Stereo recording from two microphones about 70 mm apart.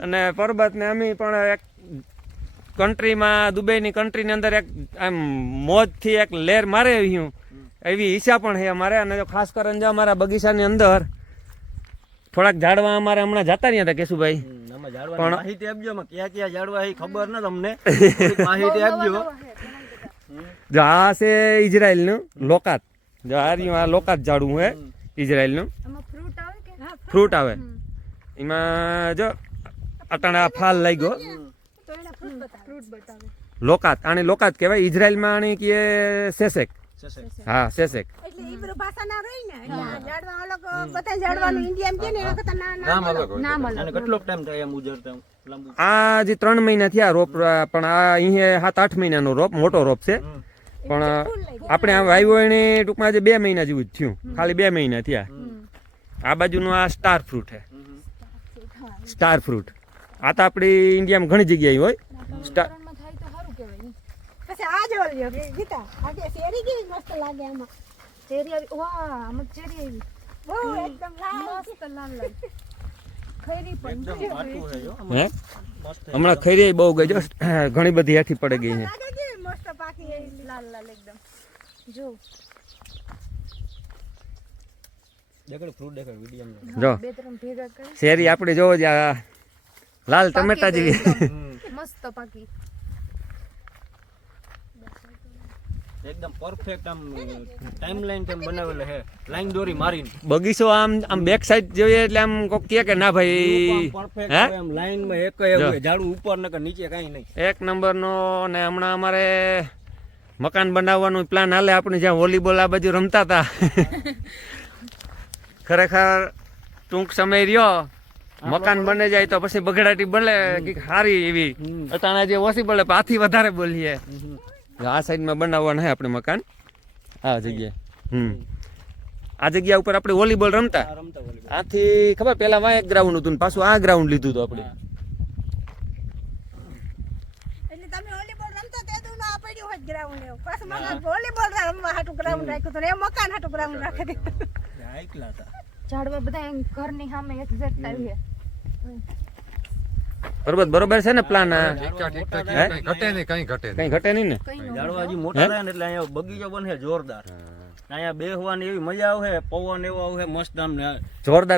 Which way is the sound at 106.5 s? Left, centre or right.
Right.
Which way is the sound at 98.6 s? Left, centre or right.
Centre.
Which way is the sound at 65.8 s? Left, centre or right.
Right.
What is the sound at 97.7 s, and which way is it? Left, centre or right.
A man's voice, right.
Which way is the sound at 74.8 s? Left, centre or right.
Right.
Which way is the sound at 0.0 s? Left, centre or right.
Centre.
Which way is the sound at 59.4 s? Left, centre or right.
Left.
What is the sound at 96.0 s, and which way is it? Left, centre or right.
Speech, right.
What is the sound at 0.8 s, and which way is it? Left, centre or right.
Speech, right.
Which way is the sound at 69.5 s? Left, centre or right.
Centre.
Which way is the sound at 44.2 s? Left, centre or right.
Right.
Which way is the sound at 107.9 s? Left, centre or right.
Left.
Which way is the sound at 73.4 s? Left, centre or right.
Left.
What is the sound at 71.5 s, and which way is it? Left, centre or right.
Speech, left.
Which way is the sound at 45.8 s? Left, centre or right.
Left.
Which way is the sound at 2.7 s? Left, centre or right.
Centre.